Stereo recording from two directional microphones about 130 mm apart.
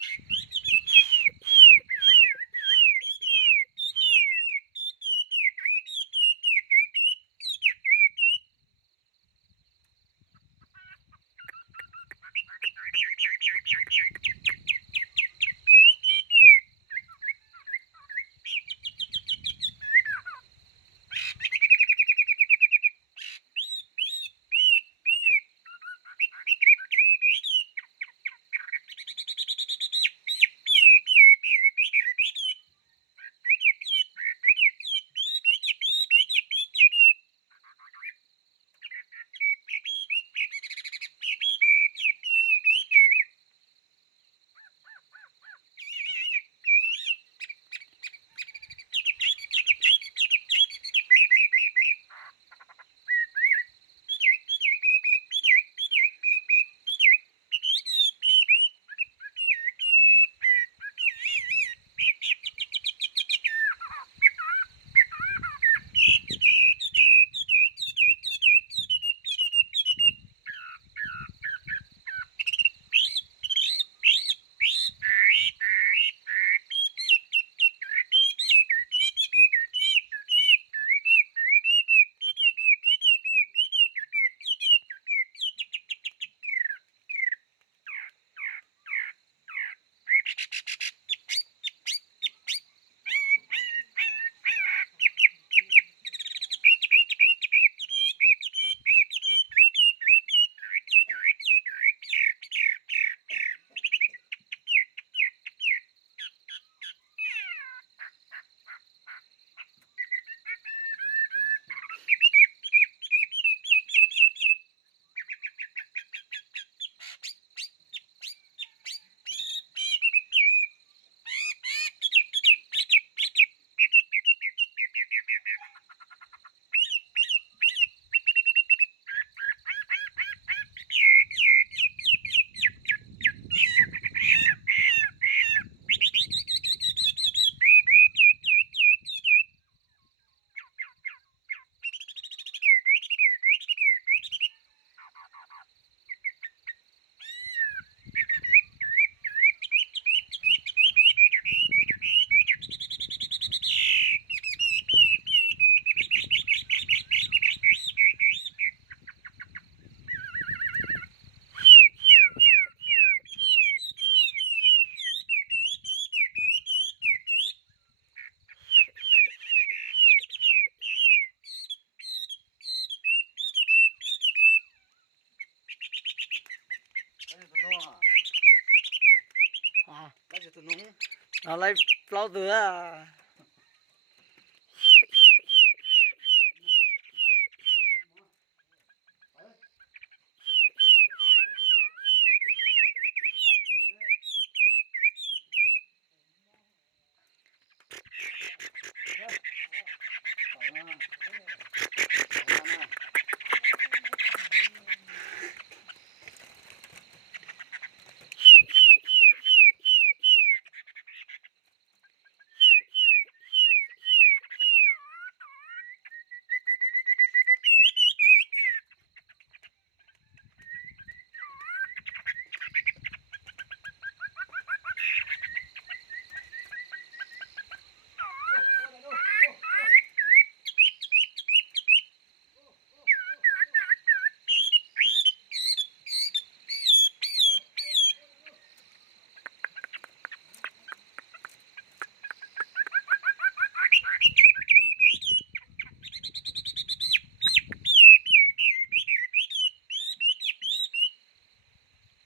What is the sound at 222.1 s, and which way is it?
Goose, 25° left (ahead or behind).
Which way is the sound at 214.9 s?
25° left (ahead or behind).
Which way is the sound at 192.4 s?
25° left (ahead or behind).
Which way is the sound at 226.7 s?
20° left (ahead or behind).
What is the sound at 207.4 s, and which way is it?
Frog, 40° left (ahead or behind).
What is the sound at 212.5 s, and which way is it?
Whistling, 45° left (ahead or behind).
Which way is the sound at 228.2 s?
35° left (ahead or behind).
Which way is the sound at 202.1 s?
30° left (ahead or behind).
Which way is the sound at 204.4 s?
40° left (ahead or behind).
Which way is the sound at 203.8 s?
15° left (ahead or behind).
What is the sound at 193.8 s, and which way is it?
Bird, 40° left (ahead or behind).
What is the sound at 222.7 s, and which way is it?
Bird, 45° left (ahead or behind).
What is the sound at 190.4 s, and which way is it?
Whistling, 40° left (ahead or behind).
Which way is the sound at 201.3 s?
20° left (ahead or behind).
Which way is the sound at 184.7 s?
40° left (ahead or behind).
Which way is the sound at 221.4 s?
35° left (ahead or behind).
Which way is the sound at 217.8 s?
75° left (ahead or behind).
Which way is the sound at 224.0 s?
25° left (ahead or behind).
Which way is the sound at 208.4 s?
45° left (ahead or behind).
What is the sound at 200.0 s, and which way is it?
Duck, 35° left (ahead or behind).